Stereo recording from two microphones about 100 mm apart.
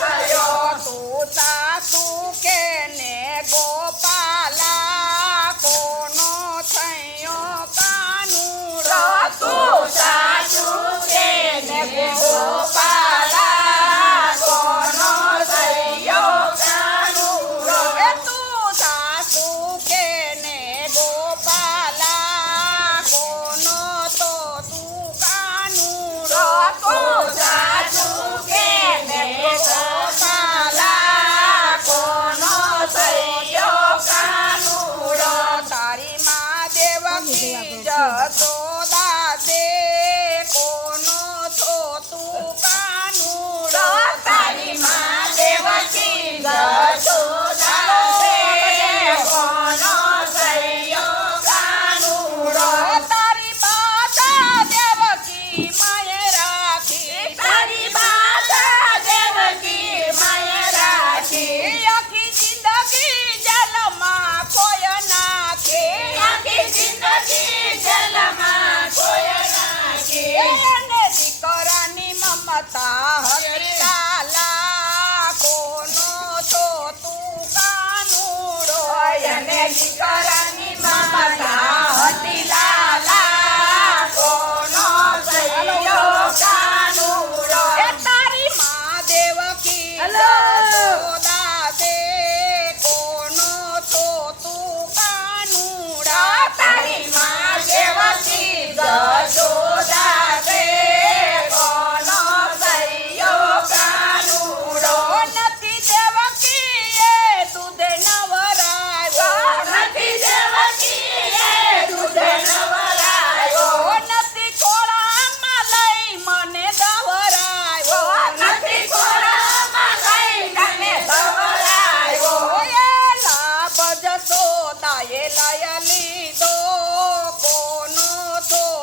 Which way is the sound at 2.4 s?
Centre (ahead or behind).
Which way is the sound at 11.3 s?
10° left (ahead or behind).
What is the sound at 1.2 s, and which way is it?
Music, 15° right (ahead or behind).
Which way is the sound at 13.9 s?
5° left (ahead or behind).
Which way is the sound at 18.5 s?
15° right (ahead or behind).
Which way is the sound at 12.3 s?
Centre (ahead or behind).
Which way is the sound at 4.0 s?
5° right (ahead or behind).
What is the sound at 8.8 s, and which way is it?
Music, 15° left (ahead or behind).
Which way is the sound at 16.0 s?
15° left (ahead or behind).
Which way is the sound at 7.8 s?
15° right (ahead or behind).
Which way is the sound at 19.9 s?
5° right (ahead or behind).